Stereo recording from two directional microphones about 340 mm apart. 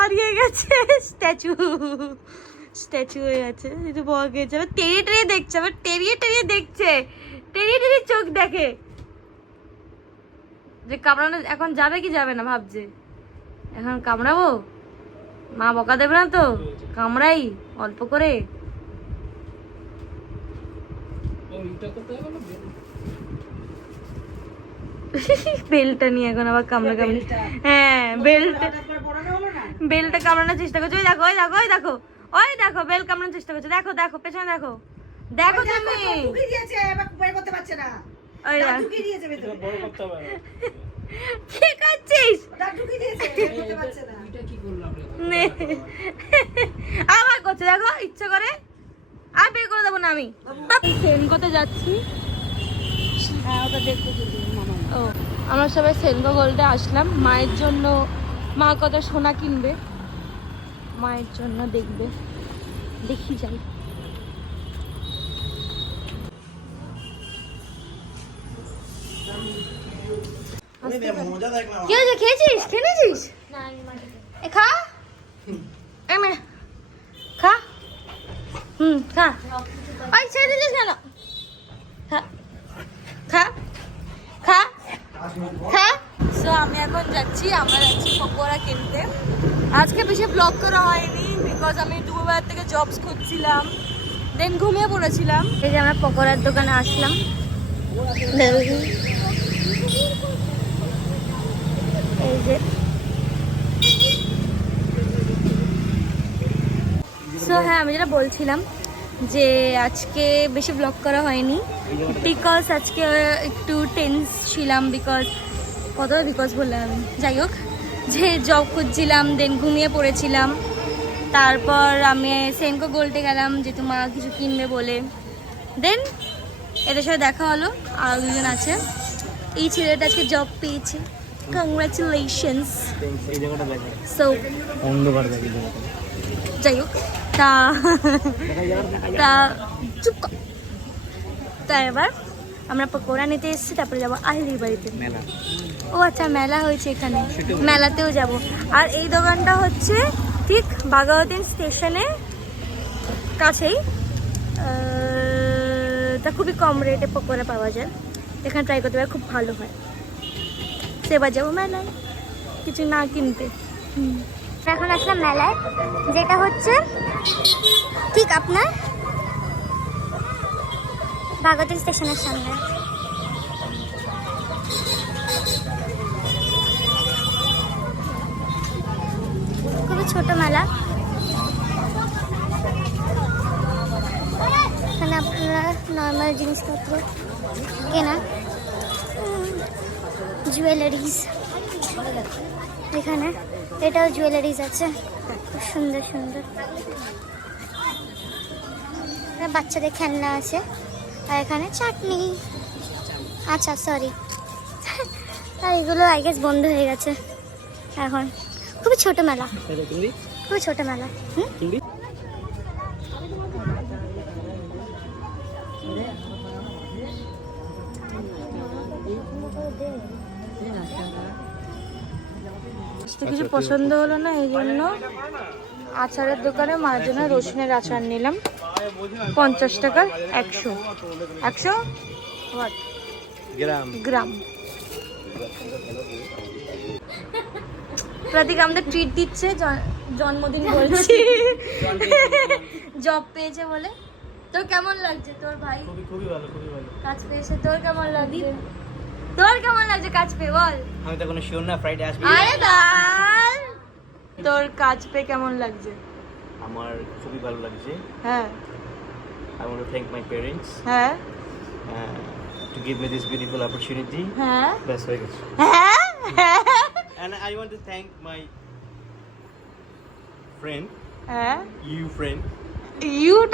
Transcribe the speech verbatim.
হারিয়ে গেছে statue statue হয়ে গেছে একটু বড় গেছে আবার টেরিয়ে টেরিয়ে দেখছে আবার টেরিয়ে টেরিয়ে দেখছে টেরিয়ে টেরিয়ে চোখ দেখে যে কামড়ানো এখন যাবে কি যাবে না ভাবছে এখন কামড়াবো মা বকা দেবে না তো কামড়াই অল্প করে বেলটা নিয়ে এখন আবার কামড়া কামড়ি হ্যাঁ বেলটা বেলটা কামড়ানোর চেষ্টা করছে ওই দেখো ওই দেখো ওই দেখো ওই দেখো বেল কামড়ানোর চেষ্টা করছে দেখো দেখো পেছনে দেখো দেখো তুমি ঢুকিয়ে দিয়েছে এবার বের করতে পারছে না ওই ঢুকিয়ে দিয়েছে ভেতরে বড় করতে পারে কি করছিস ওটা ঢুকিয়ে দিয়েছে বের করতে পারছে না এটা কি করলাম রে আবার করছে দেখো ইচ্ছা করে আর বের করে দেব না আমি সেনকোতে যাচ্ছি হ্যাঁ ওটা দেখতে দিদি মামা ও আমরা সবাই সেনকো গোল্ডে আসলাম মায়ের জন্য মা কত সোনা কিনবে মায়ের জন্য দেখবে দেখি যাই কি হয়েছে খেয়েছিস খেয়েছিস খা খা হুম খা ওই ছেড়ে দিলিস কেন খা খা খা খা সো আমি এখন যাচ্ছি আমরা যাচ্ছি পকোড়া কিনতে আজকে বেশি ব্লগ করা হয়নি বিকজ আমি দুপুরবেলা থেকে জবস খুঁজছিলাম দেন ঘুমিয়ে পড়েছিলাম এই যে আমরা পকোড়ার দোকানে আসলাম এই যে সো হ্যাঁ আমি যেটা বলছিলাম যে আজকে বেশি ব্লগ করা হয়নি বিকজ আজকে একটু টেন্স ছিলাম বিকজ কত বিকজ বললাম আমি যাই হোক যে জব খুঁজছিলাম দেন ঘুমিয়ে পড়েছিলাম তারপর আমি সেনকো গোল্ডে গেলাম যেহেতু মা কিছু কিনবে বলে দেন এদের সাথে দেখা হলো আর দুজন আছে এই ছেলেটা আজকে জব পেয়েছে কংগ্রাচুলেশনস সো যাই হোক তা তা চুপ তা এবার আমরা পকোড়া নিতে এসেছি তারপরে যাবো আহিলির বাড়িতে ও আচ্ছা মেলা হয়েছে এখানে মেলাতেও যাব আর এই দোকানটা হচ্ছে ঠিক বাঘাযতীন স্টেশনের কাছেই তা খুবই কম রেটে পকোড়া পাওয়া যায় এখানে ট্রাই করতে পারে খুব ভালো হয় সেবার যাবো মেলায় কিছু না কিনতে এখন আসলাম মেলায় যেটা হচ্ছে ঠিক আপনার বাঘাযতীন স্টেশনের সামনে খুবই ছোট মেলা এখানে আপনারা নর্মাল জিনিসপত্র কেনা জুয়েলারিজ এখানে এটাও জুয়েলারিজ আছে খুব সুন্দর সুন্দর বাচ্চাদের খেলনা আছে আর এখানে চাটনি আচ্ছা সরি আর এগুলো আই গেস বন্ধ হয়ে গেছে এখন খুবই ছোট মেলা খুবই ছোট মেলা হুম কিছু পছন্দ হলো না এই জন্য আচারের দোকানে মায়ের জন্য রসুনের আচার নিলাম পঞ্চাশ টাকার একশো একশো গ্রাম গ্রাম প্রতীক আমাদের ট্রিট দিচ্ছে জন্মদিন বলছি জব পেয়েছে বলে তোর কেমন লাগছে তোর ভাই খুবই ভালো খুবই ভালো কাজ পেয়েছে তোর কেমন লাগছে তোর কেমন লাগছে কাজ পেয়ে বল আমি তো কোনো শিওর না ফ্রাইডে আসবে আরে দাঁড় তোর কাজ পেয়ে কেমন লাগছে আমার খুবই ভালো লাগছে হ্যাঁ I want to thank my parents হ্যাঁ to give me this beautiful opportunity হ্যাঁ best way হ্যাঁ and I want to thank my friend হ্যাঁ you friend you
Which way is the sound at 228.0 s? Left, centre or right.
Centre.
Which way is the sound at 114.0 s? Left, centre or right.
Centre.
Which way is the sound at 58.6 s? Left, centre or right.
Centre.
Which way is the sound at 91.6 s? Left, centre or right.
Centre.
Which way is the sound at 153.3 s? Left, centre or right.
Centre.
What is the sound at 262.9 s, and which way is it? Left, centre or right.
A woman's voice, centre.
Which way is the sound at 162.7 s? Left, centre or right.
Centre.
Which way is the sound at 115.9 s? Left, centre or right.
Centre.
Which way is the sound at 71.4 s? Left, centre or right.
Centre.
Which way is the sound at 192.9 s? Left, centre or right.
Centre.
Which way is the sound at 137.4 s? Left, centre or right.
Centre.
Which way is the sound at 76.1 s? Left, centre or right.
Centre.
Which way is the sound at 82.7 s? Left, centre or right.
Centre.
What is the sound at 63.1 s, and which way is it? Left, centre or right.
A woman's voice, centre.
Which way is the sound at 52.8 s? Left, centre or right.
Centre.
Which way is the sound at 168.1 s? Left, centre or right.
Centre.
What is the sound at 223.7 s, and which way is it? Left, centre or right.
Speech, centre.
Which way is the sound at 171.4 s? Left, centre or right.
Centre.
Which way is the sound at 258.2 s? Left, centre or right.
Centre.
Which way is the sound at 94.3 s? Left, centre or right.
Centre.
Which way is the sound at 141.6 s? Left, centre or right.
Centre.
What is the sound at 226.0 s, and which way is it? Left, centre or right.
Speech, centre.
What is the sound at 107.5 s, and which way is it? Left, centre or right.
Speech, centre.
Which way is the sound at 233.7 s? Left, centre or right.
Centre.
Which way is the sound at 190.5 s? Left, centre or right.
Centre.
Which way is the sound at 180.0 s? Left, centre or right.
Centre.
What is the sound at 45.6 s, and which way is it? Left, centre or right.
Speech, centre.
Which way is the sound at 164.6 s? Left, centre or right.
Centre.